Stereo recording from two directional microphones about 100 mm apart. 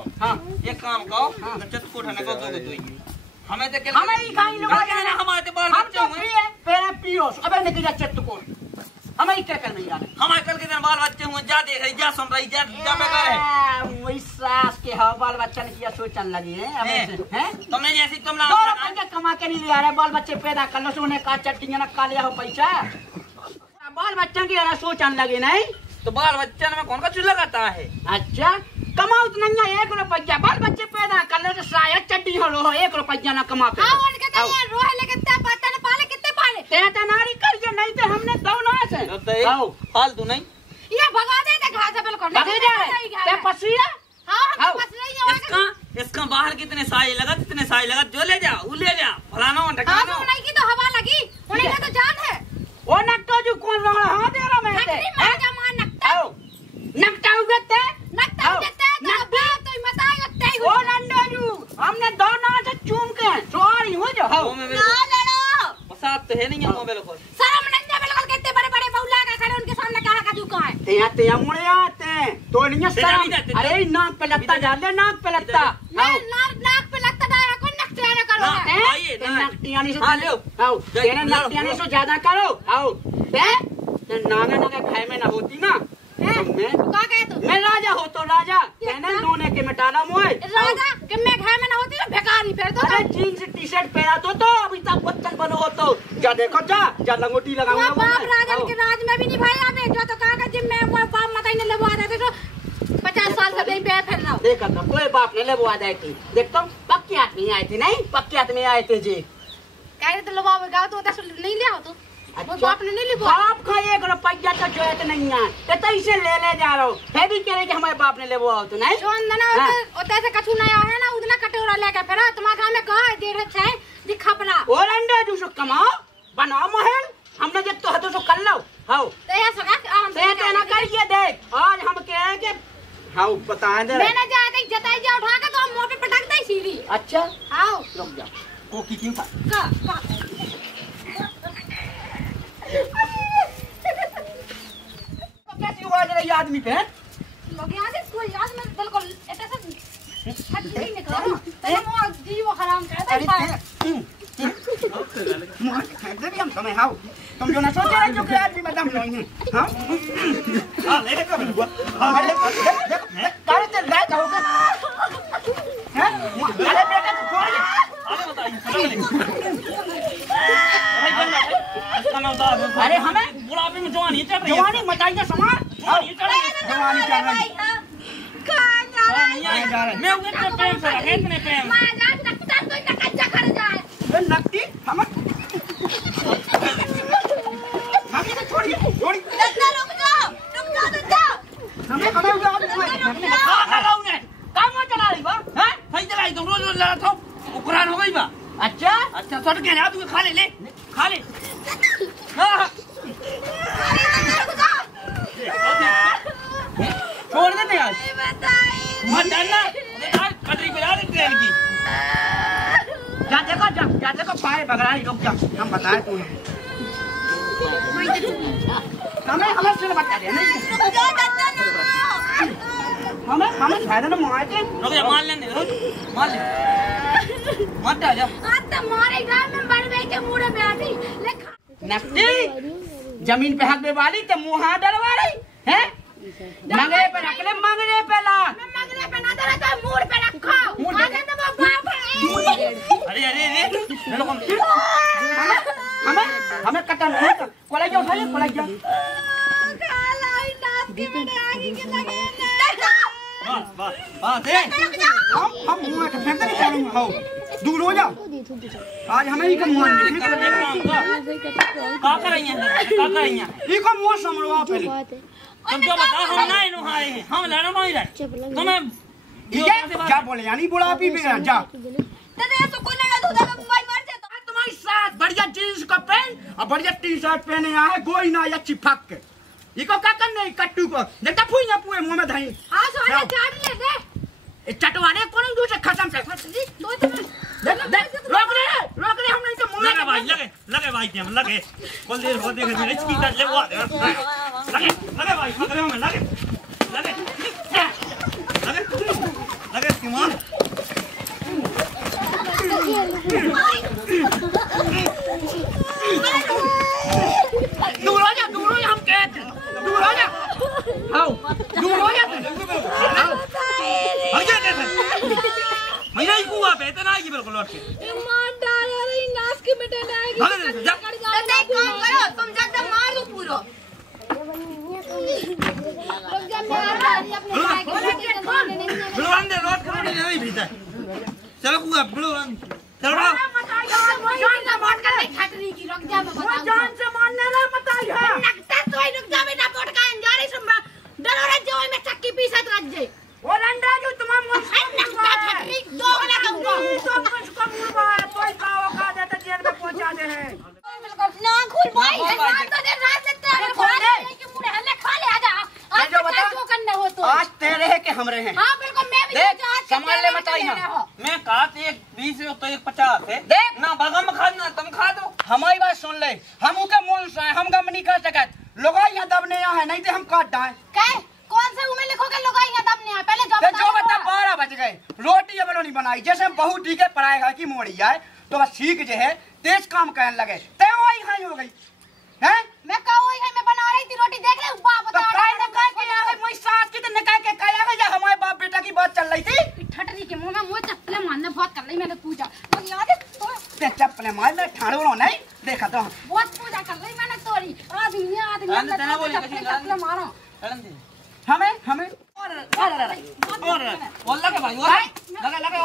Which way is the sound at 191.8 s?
Centre (ahead or behind).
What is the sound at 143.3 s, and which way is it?
Dog, centre (ahead or behind).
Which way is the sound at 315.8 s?
5° left (ahead or behind).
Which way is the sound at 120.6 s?
Centre (ahead or behind).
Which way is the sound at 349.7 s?
Centre (ahead or behind).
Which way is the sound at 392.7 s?
Centre (ahead or behind).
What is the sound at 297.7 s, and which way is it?
Children playing, 5° left (ahead or behind).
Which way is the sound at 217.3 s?
Centre (ahead or behind).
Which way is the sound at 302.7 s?
40° left (ahead or behind).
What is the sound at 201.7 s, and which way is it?
Pigeon, centre (ahead or behind).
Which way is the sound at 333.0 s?
Centre (ahead or behind).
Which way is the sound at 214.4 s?
5° left (ahead or behind).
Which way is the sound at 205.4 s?
5° left (ahead or behind).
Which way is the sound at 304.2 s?
45° left (ahead or behind).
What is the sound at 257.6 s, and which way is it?
Speech, centre (ahead or behind).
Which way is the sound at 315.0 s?
10° left (ahead or behind).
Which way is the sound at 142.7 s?
5° left (ahead or behind).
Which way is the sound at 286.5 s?
Centre (ahead or behind).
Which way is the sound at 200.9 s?
Centre (ahead or behind).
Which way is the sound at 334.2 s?
Centre (ahead or behind).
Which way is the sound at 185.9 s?
50° left (ahead or behind).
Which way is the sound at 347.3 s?
Centre (ahead or behind).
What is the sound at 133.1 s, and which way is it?
A child's voice, 5° left (ahead or behind).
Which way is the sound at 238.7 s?
Centre (ahead or behind).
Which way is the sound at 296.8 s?
5° left (ahead or behind).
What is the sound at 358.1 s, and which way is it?
A man's voice, centre (ahead or behind).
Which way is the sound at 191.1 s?
10° left (ahead or behind).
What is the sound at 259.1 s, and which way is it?
A man's voice, centre (ahead or behind).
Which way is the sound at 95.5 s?
5° left (ahead or behind).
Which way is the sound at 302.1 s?
40° left (ahead or behind).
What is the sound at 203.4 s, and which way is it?
Chicken, centre (ahead or behind).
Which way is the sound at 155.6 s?
Centre (ahead or behind).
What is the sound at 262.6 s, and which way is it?
Speech, 5° left (ahead or behind).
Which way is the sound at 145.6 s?
Centre (ahead or behind).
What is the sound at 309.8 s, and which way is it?
Chatter, centre (ahead or behind).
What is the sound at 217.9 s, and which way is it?
A woman's voice, centre (ahead or behind).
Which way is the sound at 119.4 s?
Centre (ahead or behind).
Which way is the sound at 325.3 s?
5° left (ahead or behind).